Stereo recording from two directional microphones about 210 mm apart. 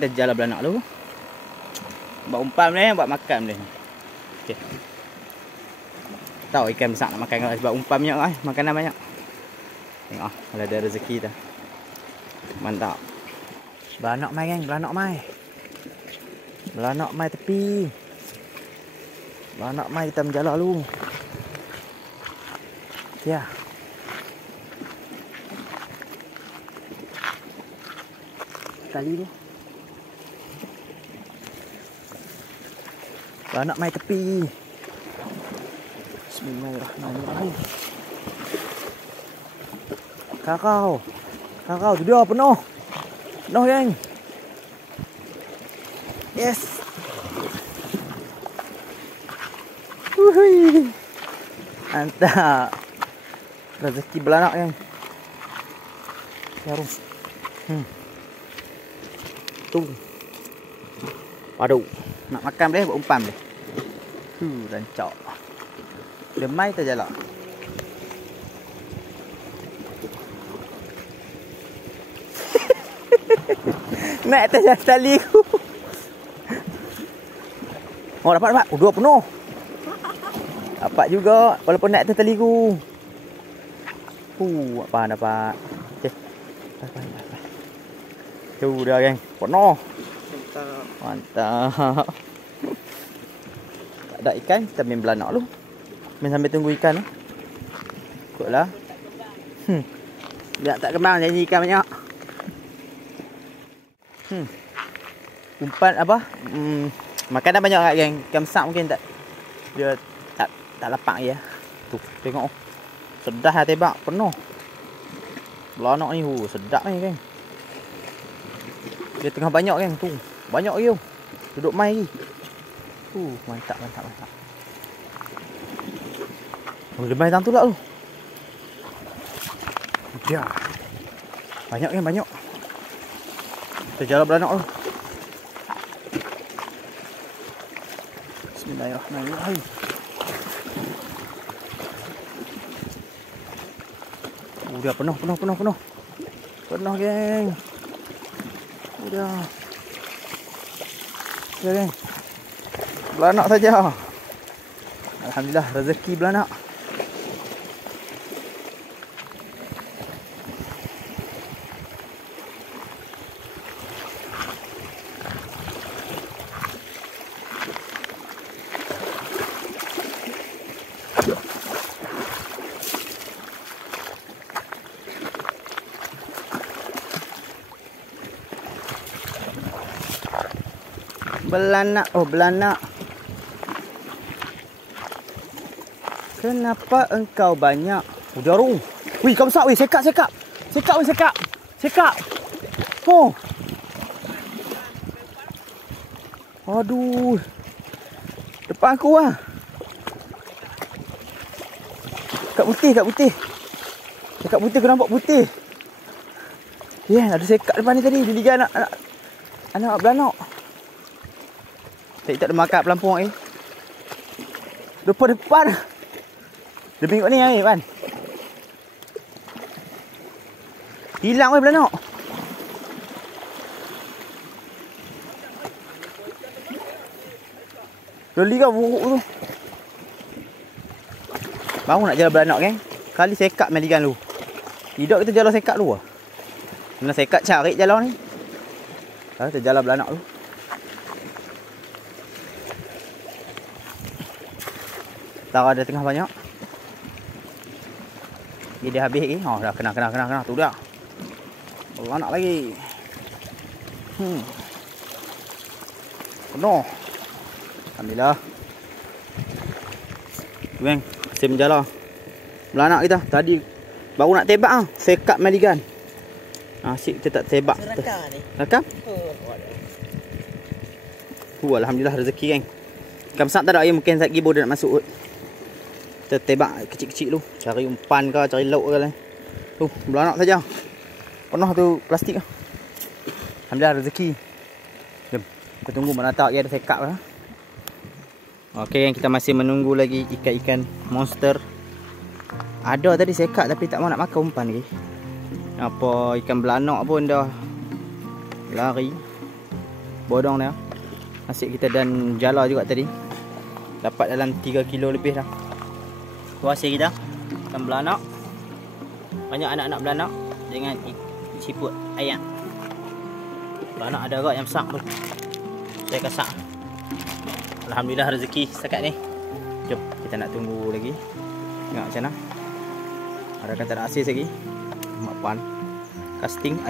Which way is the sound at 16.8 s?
10° right (ahead or behind).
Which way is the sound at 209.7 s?
15° left (ahead or behind).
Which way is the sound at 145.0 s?
Centre (ahead or behind).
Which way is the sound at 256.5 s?
Centre (ahead or behind).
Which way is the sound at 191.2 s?
5° right (ahead or behind).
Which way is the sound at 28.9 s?
15° right (ahead or behind).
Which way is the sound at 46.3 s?
15° right (ahead or behind).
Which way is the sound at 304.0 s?
5° right (ahead or behind).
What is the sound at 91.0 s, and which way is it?
Speech, 10° right (ahead or behind).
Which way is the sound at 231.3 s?
5° right (ahead or behind).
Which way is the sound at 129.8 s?
10° left (ahead or behind).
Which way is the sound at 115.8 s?
5° right (ahead or behind).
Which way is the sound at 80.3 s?
15° right (ahead or behind).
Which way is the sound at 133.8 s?
Centre (ahead or behind).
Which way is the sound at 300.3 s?
15° right (ahead or behind).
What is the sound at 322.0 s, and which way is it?
Speech, 5° left (ahead or behind).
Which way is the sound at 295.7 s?
Centre (ahead or behind).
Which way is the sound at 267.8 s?
15° left (ahead or behind).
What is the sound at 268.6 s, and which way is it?
Speech, 5° right (ahead or behind).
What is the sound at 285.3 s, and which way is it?
Speech, 10° left (ahead or behind).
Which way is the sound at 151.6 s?
Centre (ahead or behind).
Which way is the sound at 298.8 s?
5° right (ahead or behind).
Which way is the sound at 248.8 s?
10° right (ahead or behind).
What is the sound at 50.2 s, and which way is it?
Speech, 5° right (ahead or behind).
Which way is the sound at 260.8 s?
5° right (ahead or behind).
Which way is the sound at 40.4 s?
15° right (ahead or behind).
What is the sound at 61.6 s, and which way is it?
Speech, 5° right (ahead or behind).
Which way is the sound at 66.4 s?
10° left (ahead or behind).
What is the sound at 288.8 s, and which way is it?
Speech, 5° right (ahead or behind).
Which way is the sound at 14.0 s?
5° right (ahead or behind).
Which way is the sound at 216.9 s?
15° right (ahead or behind).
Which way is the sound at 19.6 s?
5° right (ahead or behind).